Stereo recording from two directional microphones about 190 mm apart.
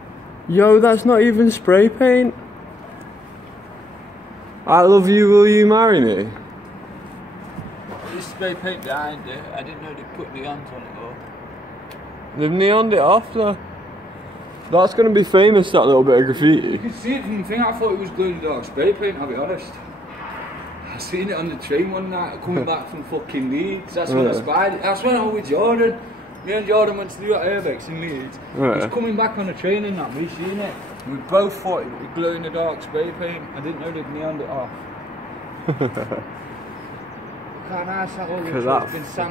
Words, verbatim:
Yo, that's not even spray paint. I love you, will you marry me? There's spray paint behind it. I didn't know they put neons on it though. They've neoned it off though. That's going to be famous, that little bit of graffiti. You can see it from the thing. I thought it was glue in the dark spray paint, I'll be honest. I seen it on the train one night coming back from fucking Leeds. That's when right. I spied it. That's when I was with Jordan. Me and Jordan went to do that Airbex in Leeds. Right. He was coming back on the train and that, we seen it. We both thought it was glow in the dark spray paint. I didn't know they'd neoned it off. Can't ask that all the been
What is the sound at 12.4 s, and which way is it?
Speech, 30° right (ahead or behind).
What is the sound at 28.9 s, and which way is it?
A man's voice, 55° right (ahead or behind).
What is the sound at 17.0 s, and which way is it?
A man's voice, 55° right (ahead or behind).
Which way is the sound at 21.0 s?
55° right (ahead or behind).